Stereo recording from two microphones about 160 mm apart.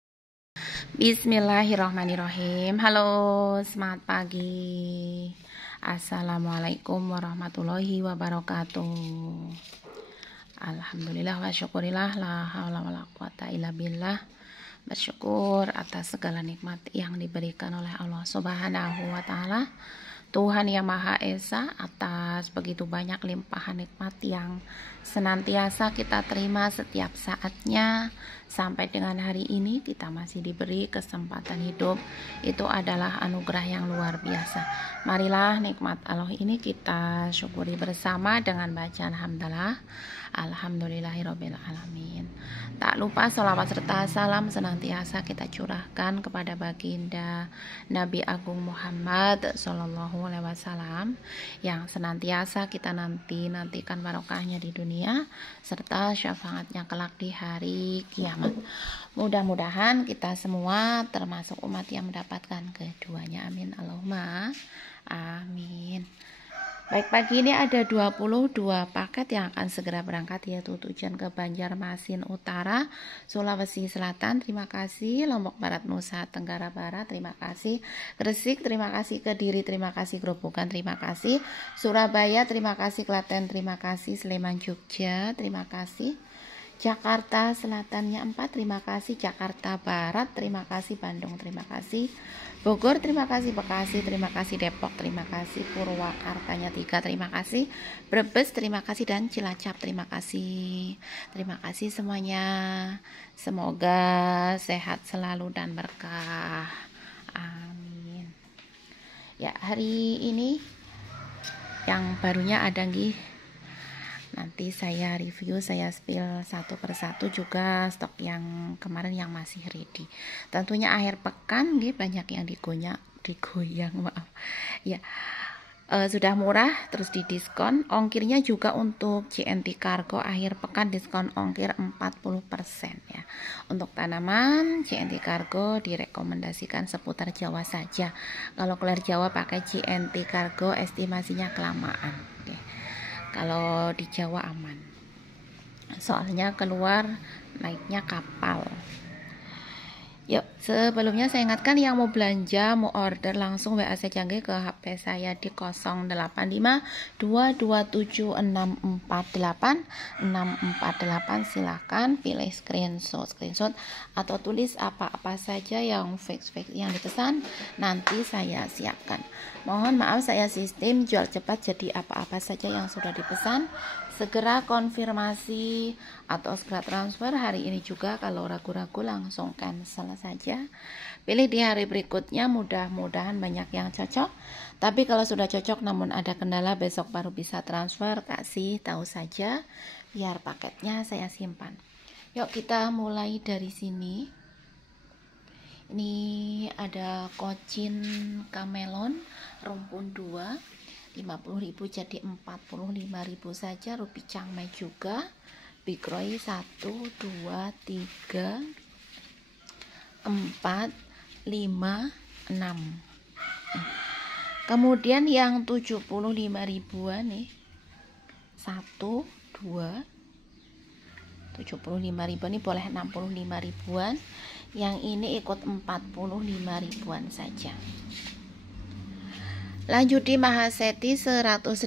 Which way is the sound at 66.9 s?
15° left (ahead or behind).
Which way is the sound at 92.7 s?
5° left (ahead or behind).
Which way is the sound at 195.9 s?
Centre (ahead or behind).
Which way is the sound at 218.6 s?
5° right (ahead or behind).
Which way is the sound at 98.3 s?
Centre (ahead or behind).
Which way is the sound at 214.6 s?
5° right (ahead or behind).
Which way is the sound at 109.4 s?
20° left (ahead or behind).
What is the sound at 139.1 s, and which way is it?
A woman's voice, 10° left (ahead or behind).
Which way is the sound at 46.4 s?
5° right (ahead or behind).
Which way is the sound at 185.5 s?
15° left (ahead or behind).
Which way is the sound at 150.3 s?
5° left (ahead or behind).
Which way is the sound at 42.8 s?
10° left (ahead or behind).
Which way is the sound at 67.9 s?
Centre (ahead or behind).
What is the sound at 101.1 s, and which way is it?
Speech, centre (ahead or behind).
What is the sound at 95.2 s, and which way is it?
Speech, 15° left (ahead or behind).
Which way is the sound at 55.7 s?
5° left (ahead or behind).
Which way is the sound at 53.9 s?
10° left (ahead or behind).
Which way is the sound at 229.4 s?
5° right (ahead or behind).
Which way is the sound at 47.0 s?
5° left (ahead or behind).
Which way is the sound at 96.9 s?
Centre (ahead or behind).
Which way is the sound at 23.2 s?
5° left (ahead or behind).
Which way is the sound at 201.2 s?
Centre (ahead or behind).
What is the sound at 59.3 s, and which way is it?
A woman's voice, 20° left (ahead or behind).